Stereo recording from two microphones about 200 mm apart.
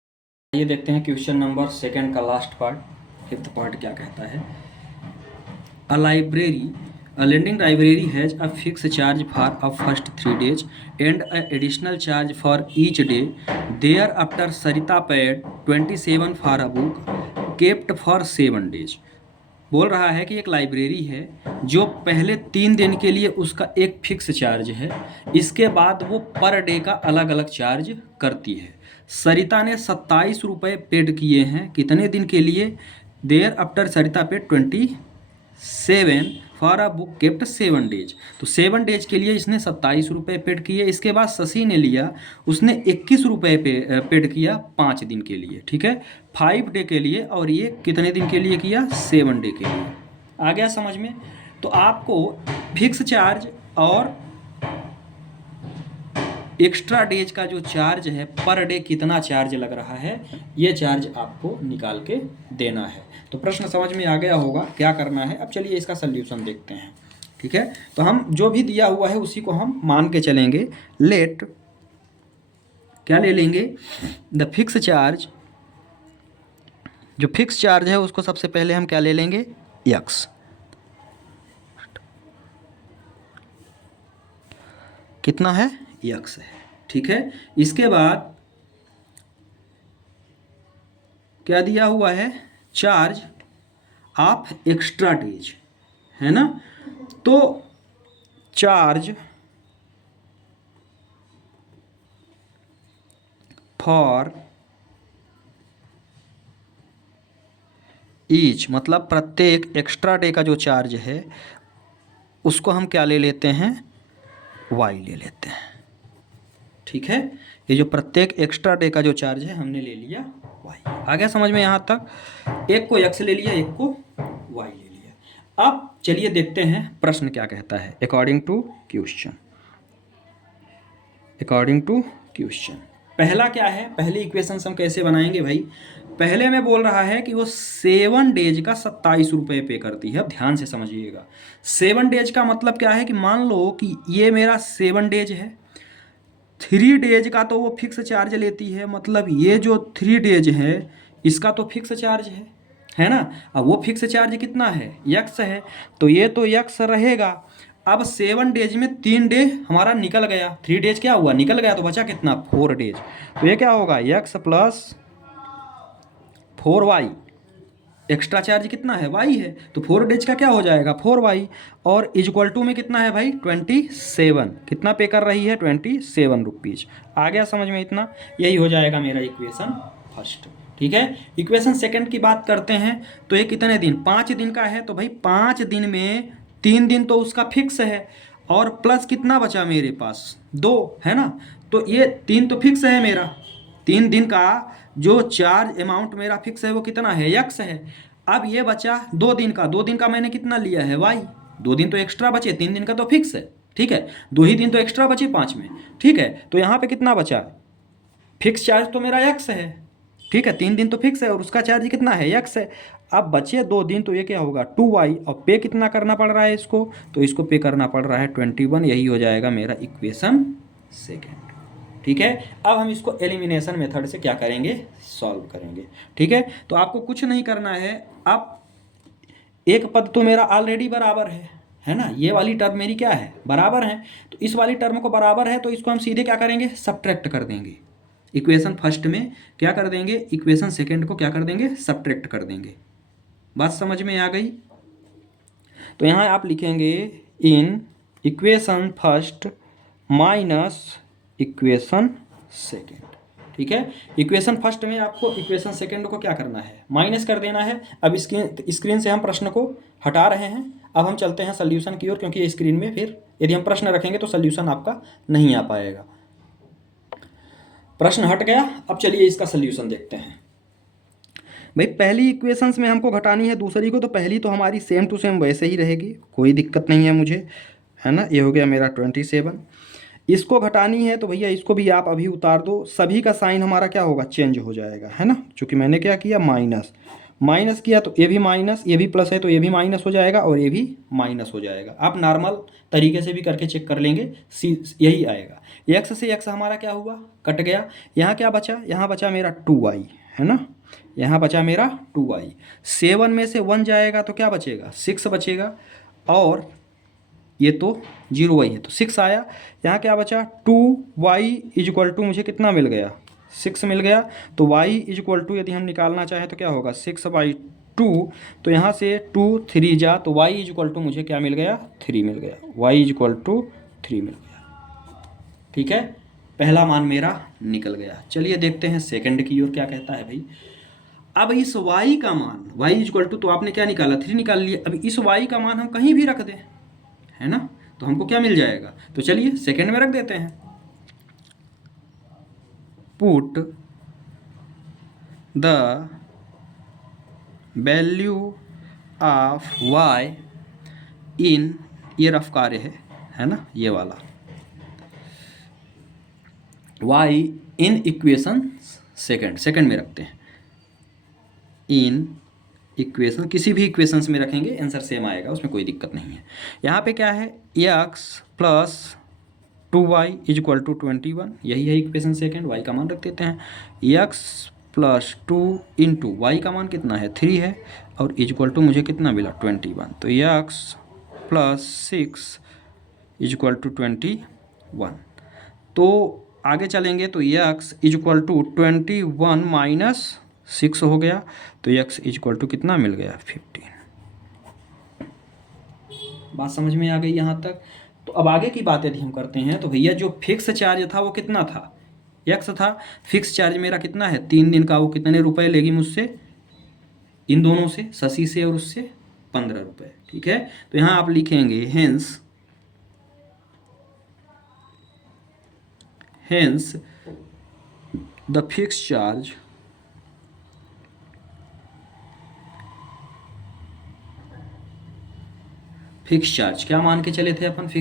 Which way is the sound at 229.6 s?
45° right (ahead or behind).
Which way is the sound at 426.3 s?
65° right (ahead or behind).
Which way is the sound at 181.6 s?
35° right (ahead or behind).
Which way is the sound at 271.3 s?
40° right (ahead or behind).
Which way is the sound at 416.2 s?
65° right (ahead or behind).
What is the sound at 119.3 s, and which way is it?
A man's voice, 40° right (ahead or behind).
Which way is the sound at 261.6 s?
25° right (ahead or behind).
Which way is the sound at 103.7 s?
60° right (ahead or behind).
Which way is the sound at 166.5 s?
50° right (ahead or behind).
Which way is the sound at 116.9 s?
40° right (ahead or behind).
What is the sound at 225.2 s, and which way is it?
Speech, 35° right (ahead or behind).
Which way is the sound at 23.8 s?
50° right (ahead or behind).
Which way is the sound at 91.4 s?
65° right (ahead or behind).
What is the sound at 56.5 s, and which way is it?
A man's voice, 60° right (ahead or behind).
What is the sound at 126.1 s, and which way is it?
Speech, 35° right (ahead or behind).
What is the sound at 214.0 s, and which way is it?
A man's voice, 40° right (ahead or behind).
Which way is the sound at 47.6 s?
60° right (ahead or behind).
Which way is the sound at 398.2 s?
15° right (ahead or behind).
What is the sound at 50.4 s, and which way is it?
Speech, 45° right (ahead or behind).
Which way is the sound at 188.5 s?
65° right (ahead or behind).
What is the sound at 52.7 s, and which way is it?
Speech, 60° right (ahead or behind).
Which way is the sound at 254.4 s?
35° right (ahead or behind).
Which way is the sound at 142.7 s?
60° right (ahead or behind).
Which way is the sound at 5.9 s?
55° right (ahead or behind).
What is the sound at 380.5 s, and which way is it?
Speech, 60° right (ahead or behind).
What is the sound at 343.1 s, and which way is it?
Speech, 65° right (ahead or behind).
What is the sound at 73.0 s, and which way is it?
Speech, 65° right (ahead or behind).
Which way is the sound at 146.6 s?
60° right (ahead or behind).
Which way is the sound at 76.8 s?
60° right (ahead or behind).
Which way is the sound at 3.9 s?
50° right (ahead or behind).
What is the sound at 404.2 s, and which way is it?
Speech, 60° right (ahead or behind).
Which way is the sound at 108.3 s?
55° right (ahead or behind).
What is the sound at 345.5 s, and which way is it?
Speech, 65° right (ahead or behind).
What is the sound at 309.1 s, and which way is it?
Speech, 40° right (ahead or behind).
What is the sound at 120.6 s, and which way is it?
Speech, 50° right (ahead or behind).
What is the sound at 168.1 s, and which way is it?
Speech, 45° right (ahead or behind).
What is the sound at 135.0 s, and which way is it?
Speech, 60° right (ahead or behind).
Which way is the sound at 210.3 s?
50° right (ahead or behind).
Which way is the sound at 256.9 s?
25° right (ahead or behind).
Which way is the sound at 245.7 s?
40° right (ahead or behind).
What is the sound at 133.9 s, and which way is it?
A woman's voice, 15° right (ahead or behind).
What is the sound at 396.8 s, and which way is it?
Speech, 45° right (ahead or behind).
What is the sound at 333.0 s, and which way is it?
Speech, 65° right (ahead or behind).